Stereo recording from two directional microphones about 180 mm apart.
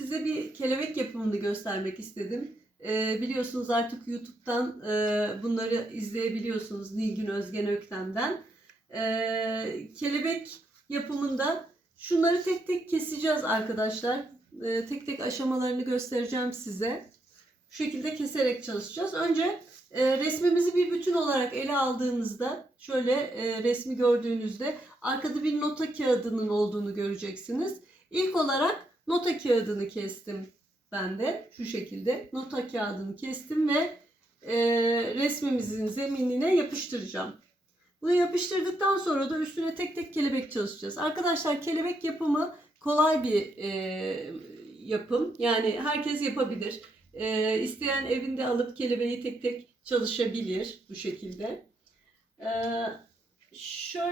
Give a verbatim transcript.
Size bir kelebek yapımını göstermek istedim. Ee, biliyorsunuz artık YouTube'dan e, bunları izleyebiliyorsunuz Nilgün Özgen Öktem'den. Ee, kelebek yapımında şunları tek tek keseceğiz arkadaşlar. Ee, tek tek aşamalarını göstereceğim size. Bu şekilde keserek çalışacağız. Önce e, resmimizi bir bütün olarak ele aldığımızda şöyle e, resmi gördüğünüzde arkada bir nota kağıdının olduğunu göreceksiniz. İlk olarak nota kağıdını kestim ben de şu şekilde nota kağıdını kestim ve e, resmimizin zeminine yapıştıracağım. Bunu yapıştırdıktan sonra da üstüne tek tek kelebek çalışacağız. Arkadaşlar kelebek yapımı kolay bir e, yapım. Yani herkes yapabilir. E, isteyen evinde alıp kelebeği tek tek çalışabilir bu şekilde. E, şöyle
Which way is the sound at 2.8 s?
10° right (ahead or behind).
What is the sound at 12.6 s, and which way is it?
Speech, 10° right (ahead or behind).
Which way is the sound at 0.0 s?
10° right (ahead or behind).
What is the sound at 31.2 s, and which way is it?
Speech, 10° right (ahead or behind).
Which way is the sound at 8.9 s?
5° right (ahead or behind).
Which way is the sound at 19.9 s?
10° right (ahead or behind).